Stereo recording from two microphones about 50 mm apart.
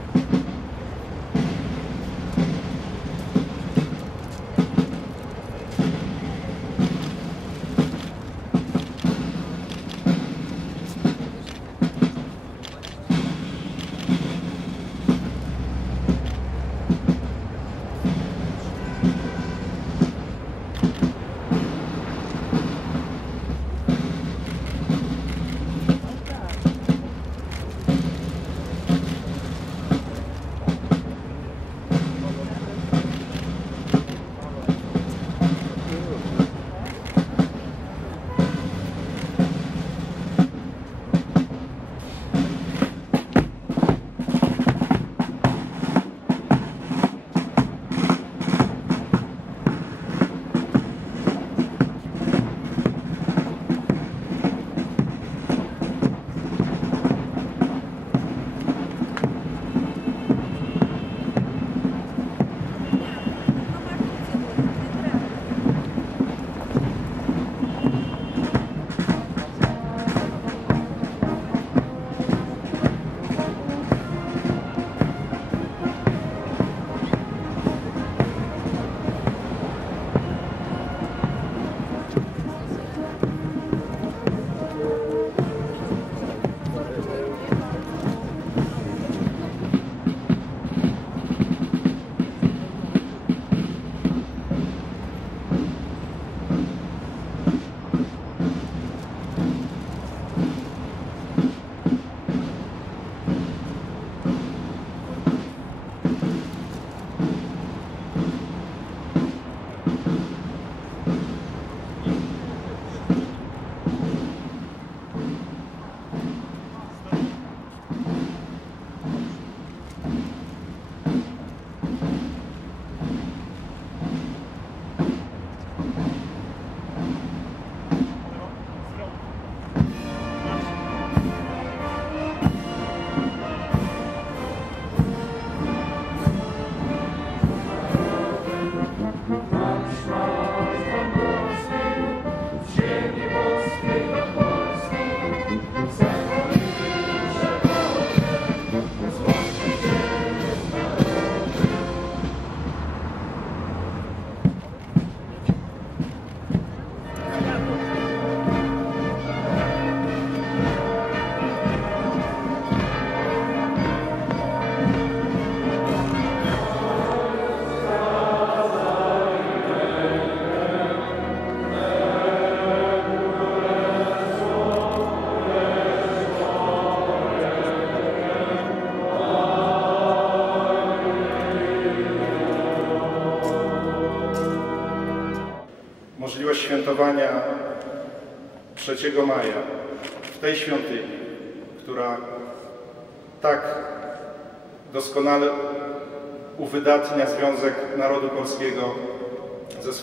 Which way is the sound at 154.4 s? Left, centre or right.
Right.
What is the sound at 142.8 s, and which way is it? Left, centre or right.
Choir, centre.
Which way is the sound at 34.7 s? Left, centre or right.
Centre.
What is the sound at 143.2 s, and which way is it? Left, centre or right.
Music, centre.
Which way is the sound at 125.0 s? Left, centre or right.
Right.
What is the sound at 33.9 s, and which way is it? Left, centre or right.
Basketball bounce, centre.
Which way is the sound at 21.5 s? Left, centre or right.
Left.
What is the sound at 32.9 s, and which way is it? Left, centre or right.
Vehicle, centre.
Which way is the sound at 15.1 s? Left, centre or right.
Centre.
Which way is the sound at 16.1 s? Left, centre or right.
Centre.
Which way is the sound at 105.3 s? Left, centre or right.
Centre.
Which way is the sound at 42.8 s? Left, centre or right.
Right.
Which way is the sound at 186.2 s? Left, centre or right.
Right.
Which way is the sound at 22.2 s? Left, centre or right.
Left.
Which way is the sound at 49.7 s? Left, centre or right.
Right.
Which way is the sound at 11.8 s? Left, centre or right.
Centre.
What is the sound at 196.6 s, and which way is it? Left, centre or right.
A man's voice, right.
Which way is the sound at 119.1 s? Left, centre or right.
Centre.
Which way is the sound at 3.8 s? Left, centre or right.
Centre.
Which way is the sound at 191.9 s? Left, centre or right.
Right.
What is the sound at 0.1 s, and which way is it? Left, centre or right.
Train, centre.